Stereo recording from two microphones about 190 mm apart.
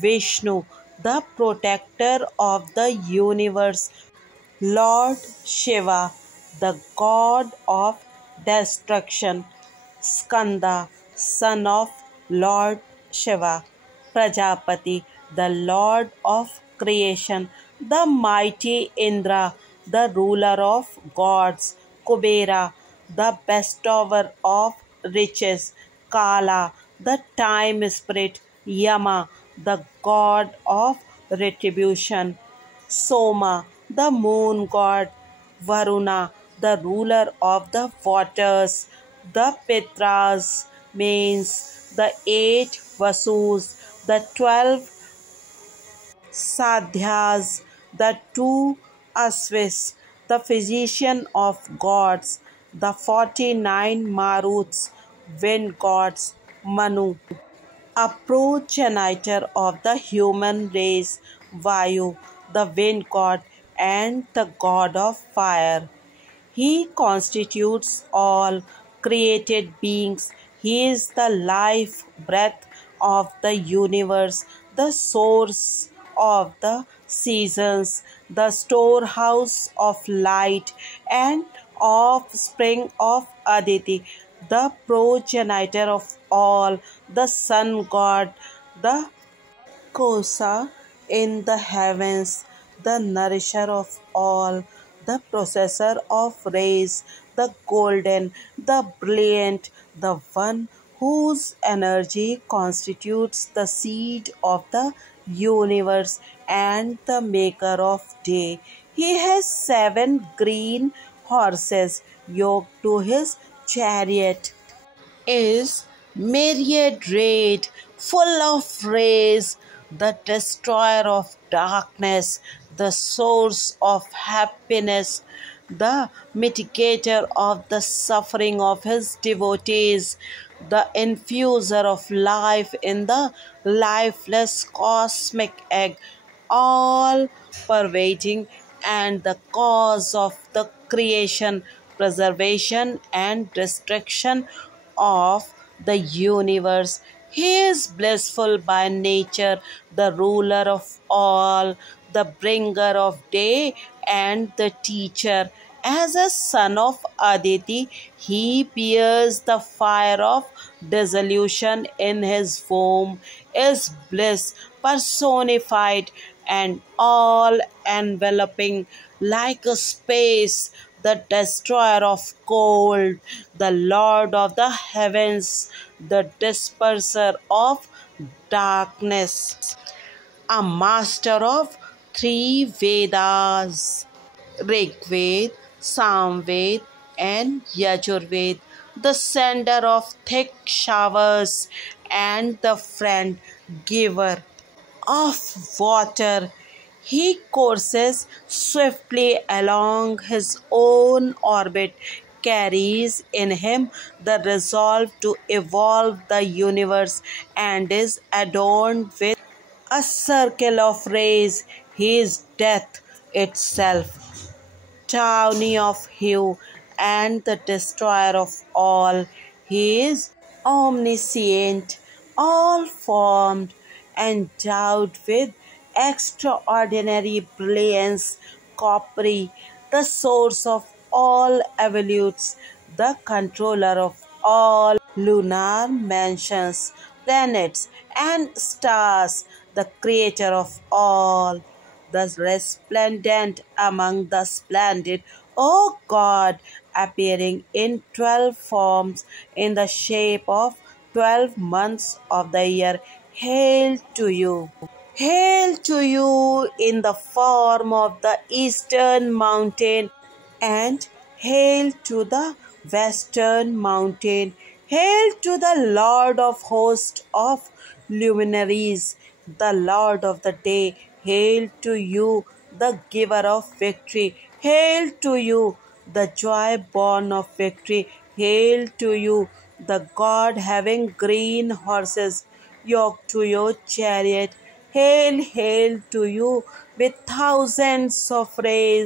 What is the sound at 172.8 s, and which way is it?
Speech, centre (ahead or behind).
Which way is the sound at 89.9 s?
20° right (ahead or behind).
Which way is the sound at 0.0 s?
5° right (ahead or behind).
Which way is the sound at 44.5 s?
10° right (ahead or behind).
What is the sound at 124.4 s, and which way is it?
A woman's voice, centre (ahead or behind).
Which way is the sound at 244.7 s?
10° right (ahead or behind).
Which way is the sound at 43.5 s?
10° right (ahead or behind).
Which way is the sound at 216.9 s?
10° right (ahead or behind).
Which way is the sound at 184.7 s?
10° right (ahead or behind).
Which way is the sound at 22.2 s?
5° right (ahead or behind).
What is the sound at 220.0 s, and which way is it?
Speech, 5° right (ahead or behind).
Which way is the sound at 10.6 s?
10° right (ahead or behind).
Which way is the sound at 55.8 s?
15° right (ahead or behind).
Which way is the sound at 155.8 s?
Centre (ahead or behind).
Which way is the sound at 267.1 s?
10° right (ahead or behind).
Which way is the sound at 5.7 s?
10° right (ahead or behind).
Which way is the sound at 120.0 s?
Centre (ahead or behind).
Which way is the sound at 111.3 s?
10° right (ahead or behind).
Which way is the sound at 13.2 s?
10° right (ahead or behind).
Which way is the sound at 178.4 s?
Centre (ahead or behind).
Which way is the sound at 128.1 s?
Centre (ahead or behind).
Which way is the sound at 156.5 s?
Centre (ahead or behind).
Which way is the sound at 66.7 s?
10° right (ahead or behind).